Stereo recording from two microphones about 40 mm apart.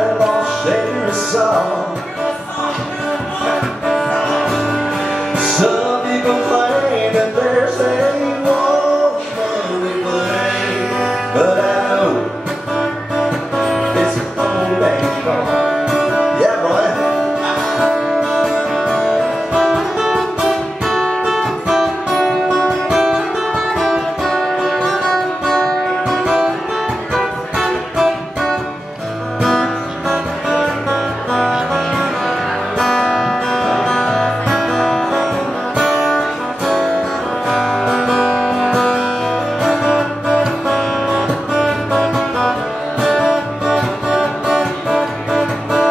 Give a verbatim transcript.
Share a song. Some people claim that there's a woman we blame, but I know it's only gone. Yeah, Brian.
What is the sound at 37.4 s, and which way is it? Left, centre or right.
Music, centre.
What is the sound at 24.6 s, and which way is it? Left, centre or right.
Music, centre.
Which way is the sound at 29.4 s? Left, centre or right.
Centre.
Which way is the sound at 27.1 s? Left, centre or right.
Centre.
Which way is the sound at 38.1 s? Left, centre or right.
Centre.